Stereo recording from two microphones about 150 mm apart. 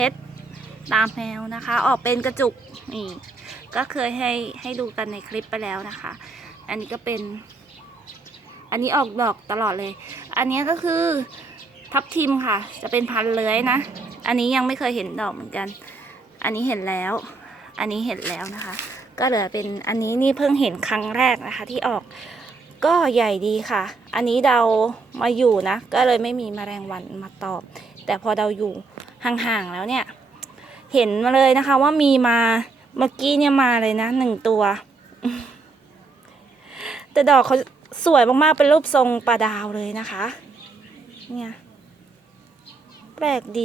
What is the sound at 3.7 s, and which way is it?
A woman's voice, 5° right (ahead or behind).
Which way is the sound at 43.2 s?
Centre (ahead or behind).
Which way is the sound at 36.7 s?
5° right (ahead or behind).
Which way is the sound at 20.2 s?
Centre (ahead or behind).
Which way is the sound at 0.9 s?
Centre (ahead or behind).